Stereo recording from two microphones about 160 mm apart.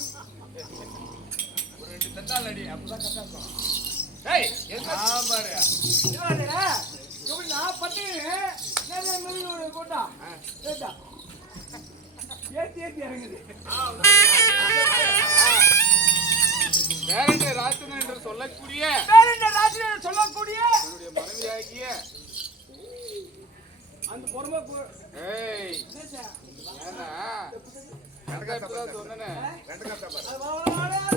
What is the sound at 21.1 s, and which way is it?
Speech, 25° right (ahead or behind).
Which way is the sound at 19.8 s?
Centre (ahead or behind).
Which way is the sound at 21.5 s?
5° right (ahead or behind).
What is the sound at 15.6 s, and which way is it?
Music, 15° left (ahead or behind).